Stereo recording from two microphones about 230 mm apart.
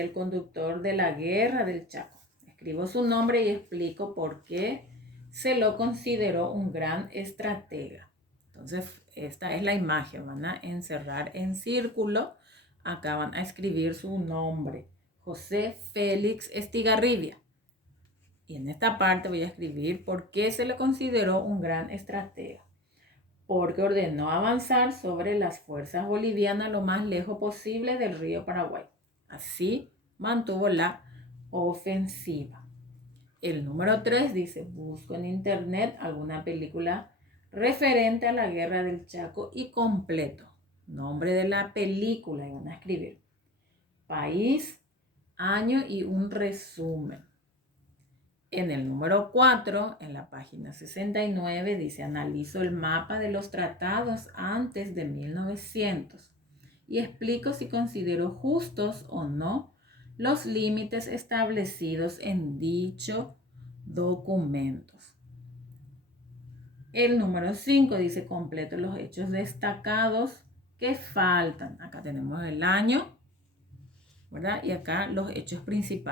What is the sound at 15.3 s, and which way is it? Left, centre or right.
Speech, right.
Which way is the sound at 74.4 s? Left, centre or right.
Right.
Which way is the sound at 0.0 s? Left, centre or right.
Right.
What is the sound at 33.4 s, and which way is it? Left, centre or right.
Speech, right.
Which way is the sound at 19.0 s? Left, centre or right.
Right.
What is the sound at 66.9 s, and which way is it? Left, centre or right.
A woman's voice, right.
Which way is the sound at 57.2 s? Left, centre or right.
Right.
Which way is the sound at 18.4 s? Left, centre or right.
Right.